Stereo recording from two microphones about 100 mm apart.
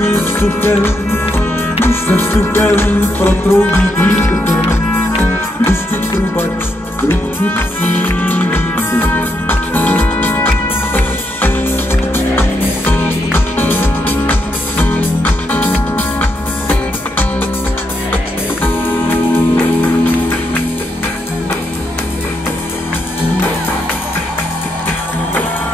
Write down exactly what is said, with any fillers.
vstupem, když se vstupem protroubí klípem, když ti trubač průchnicí víci.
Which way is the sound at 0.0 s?
25° left (ahead or behind).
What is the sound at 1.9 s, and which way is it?
Music, 25° left (ahead or behind).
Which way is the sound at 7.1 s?
20° left (ahead or behind).